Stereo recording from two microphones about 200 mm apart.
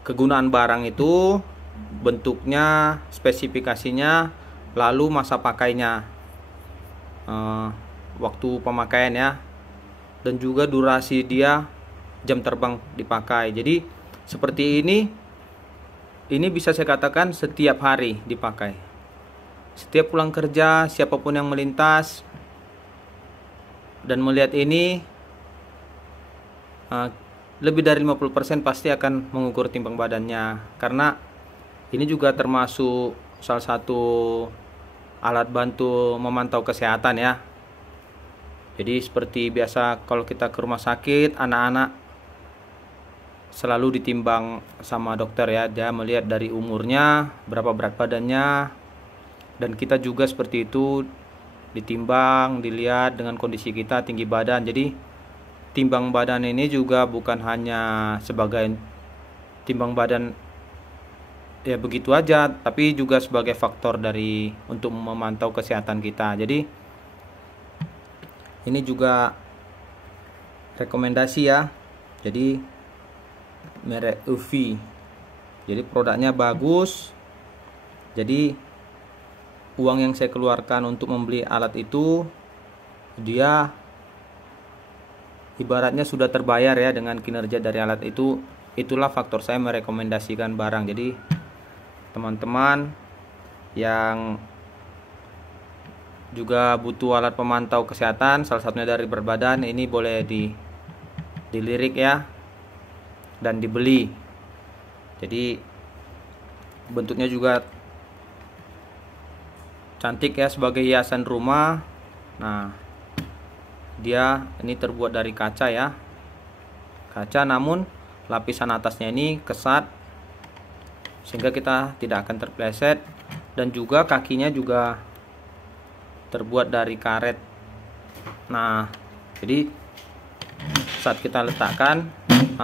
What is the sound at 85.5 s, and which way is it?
Speech, 15° right (ahead or behind).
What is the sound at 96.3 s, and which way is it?
Speech, 5° right (ahead or behind).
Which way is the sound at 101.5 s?
Centre (ahead or behind).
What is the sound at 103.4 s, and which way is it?
Speech, 5° right (ahead or behind).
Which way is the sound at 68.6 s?
20° right (ahead or behind).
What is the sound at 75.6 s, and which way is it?
Speech, 30° right (ahead or behind).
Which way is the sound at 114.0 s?
5° right (ahead or behind).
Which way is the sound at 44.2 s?
Centre (ahead or behind).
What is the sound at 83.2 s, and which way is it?
Speech, 20° right (ahead or behind).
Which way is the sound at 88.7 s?
5° right (ahead or behind).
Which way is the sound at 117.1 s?
5° right (ahead or behind).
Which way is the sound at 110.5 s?
5° right (ahead or behind).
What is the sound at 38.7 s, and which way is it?
A man's voice, 5° left (ahead or behind).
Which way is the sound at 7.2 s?
Centre (ahead or behind).